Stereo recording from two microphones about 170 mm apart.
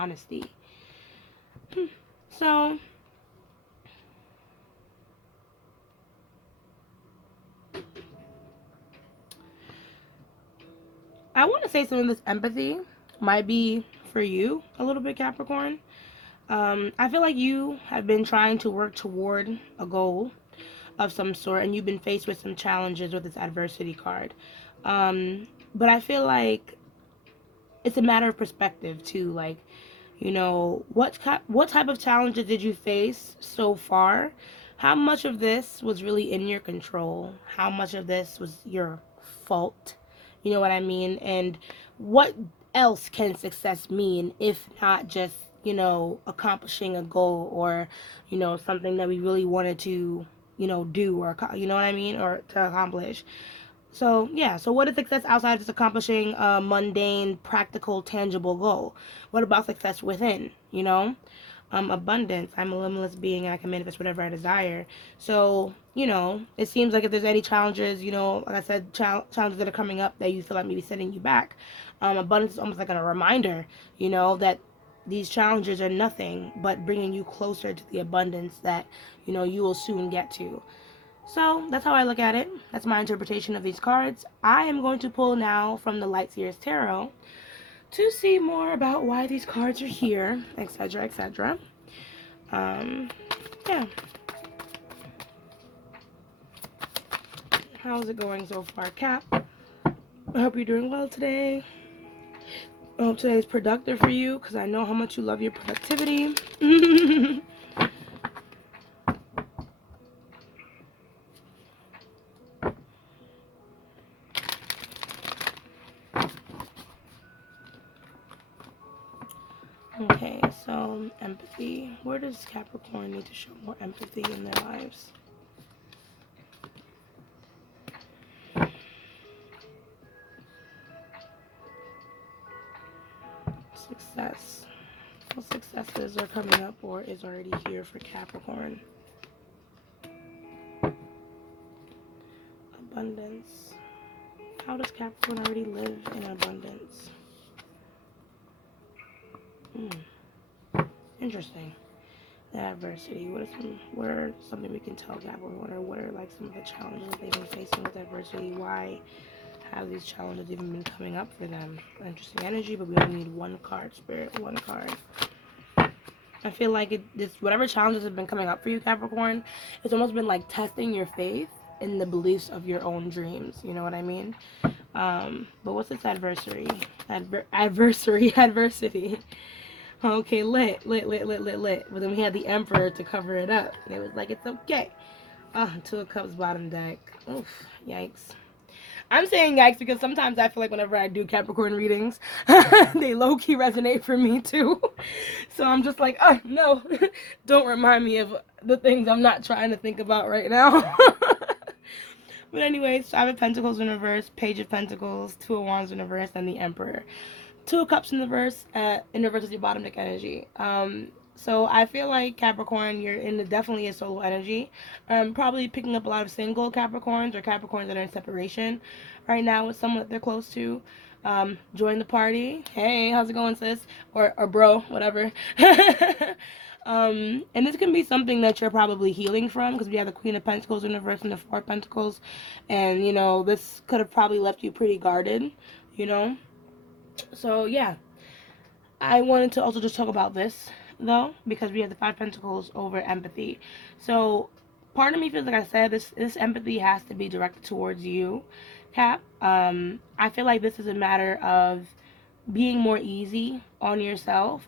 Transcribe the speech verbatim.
honesty. So I want to say some of this empathy might be for you a little bit, Capricorn. Um, I feel like you have been trying to work toward a goal of some sort, and you've been faced with some challenges with this adversity card. Um, but I feel like it's a matter of perspective too. Like, you know, what what type of challenges did you face so far? How much of this was really in your control? How much of this was your fault? You know what I mean? And what else can success mean if not just, you know, accomplishing a goal, or, you know, something that we really wanted to, you know, do, or, you know what I mean, or to accomplish. So, yeah, so what is success outside of just accomplishing a mundane, practical, tangible goal? What about success within, you know? Um, abundance. I'm a limitless being, and I can manifest whatever I desire. So, you know, it seems like if there's any challenges, you know, like I said, ch- challenges that are coming up that you feel like maybe setting you back, um, abundance is almost like a reminder, you know, that these challenges are nothing but bringing you closer to the abundance that, you know, you will soon get to. So that's how I look at it. That's my interpretation of these cards. I am going to pull now from the Light Seers Tarot to see more about why these cards are here, et cetera, et cetera. Um, yeah. How's it going so far, Cap? I hope you're doing well today. I hope today is productive for you, because I know how much you love your productivity. Okay, so empathy. Where does Capricorn need to show more empathy in their lives? Success. What successes are coming up or is already here for Capricorn? Abundance. How does Capricorn already live in abundance? Hmm. Interesting. The adversity. What is some, what are something we can tell Capricorn, or what are like some of the challenges that they've been facing with adversity? Why have these challenges even been coming up for them? Interesting energy, but we only need one card, Spirit. One card. I feel like it, this whatever challenges have been coming up for you, Capricorn, it's almost been like testing your faith in the beliefs of your own dreams. You know what I mean? Um, but what's this adversary? Adver adversary, adversity. Okay, lit, lit, lit, lit, lit, lit. But then we had the Emperor to cover it up. And it was like, it's okay. Oh, Two of Cups bottom deck. Oof, yikes. I'm saying yikes because sometimes I feel like whenever I do Capricorn readings, they low-key resonate for me too. So I'm just like, oh, no. Don't remind me of the things I'm not trying to think about right now. But anyways, Five of Pentacles in reverse, Page of Pentacles, Two of Wands in reverse, and the Emperor. Two of Cups in reverse, uh, in reverse is your bottom deck energy. Um, so I feel like Capricorn, you're in the, definitely a solo energy. Um, probably picking up a lot of single Capricorns or Capricorns that are in separation right now with someone that they're close to. Um, join the party. Hey, how's it going, sis? Or, or bro, whatever. Um, and this can be something that you're probably healing from, because we have the Queen of Pentacles in reverse and the Four of Pentacles. And, you know, this could have probably left you pretty guarded, you know. So, yeah. I wanted to also just talk about this, though, because we have the Five of Pentacles over empathy. So, part of me feels like I said, this, this empathy has to be directed towards you, Cap. Um, I feel like this is a matter of being more easy on yourself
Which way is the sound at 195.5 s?
60° left (ahead or behind).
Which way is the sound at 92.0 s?
45° left (ahead or behind).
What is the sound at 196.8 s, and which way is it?
Speech, 90° left.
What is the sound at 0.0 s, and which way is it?
Speech, 40° left (ahead or behind).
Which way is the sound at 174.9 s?
35° left (ahead or behind).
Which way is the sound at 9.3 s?
40° left (ahead or behind).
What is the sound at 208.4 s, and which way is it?
Speech, 40° left (ahead or behind).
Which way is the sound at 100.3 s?
35° left (ahead or behind).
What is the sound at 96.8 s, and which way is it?
Shuffling cards, 25° left (ahead or behind).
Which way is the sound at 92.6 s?
45° left (ahead or behind).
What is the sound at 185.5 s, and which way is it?
A woman's voice, 35° left (ahead or behind).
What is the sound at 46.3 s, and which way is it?
Speech, 45° left (ahead or behind).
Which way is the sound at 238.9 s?
45° left (ahead or behind).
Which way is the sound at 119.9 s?
40° left (ahead or behind).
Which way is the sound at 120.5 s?
45° left (ahead or behind).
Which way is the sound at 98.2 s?
45° left (ahead or behind).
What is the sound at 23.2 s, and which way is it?
A woman's voice, 40° left (ahead or behind).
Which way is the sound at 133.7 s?
40° left (ahead or behind).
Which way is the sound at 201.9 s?
40° left (ahead or behind).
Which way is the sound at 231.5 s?
35° left (ahead or behind).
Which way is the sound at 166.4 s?
40° left (ahead or behind).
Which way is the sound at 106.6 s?
35° left (ahead or behind).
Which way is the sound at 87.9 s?
60° left (ahead or behind).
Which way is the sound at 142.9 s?
40° left (ahead or behind).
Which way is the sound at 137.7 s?
35° left (ahead or behind).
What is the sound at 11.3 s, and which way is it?
Speech, 40° left (ahead or behind).